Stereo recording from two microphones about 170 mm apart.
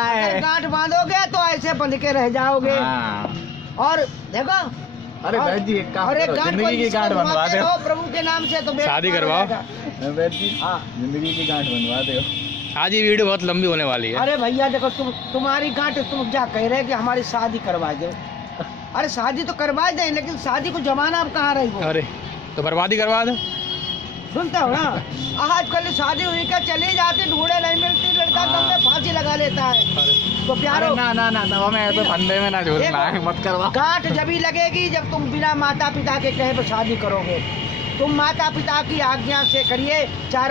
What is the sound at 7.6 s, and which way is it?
A man's voice, 20° left (ahead or behind).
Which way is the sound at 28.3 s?
15° left (ahead or behind).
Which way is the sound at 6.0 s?
25° left (ahead or behind).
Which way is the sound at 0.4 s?
25° left (ahead or behind).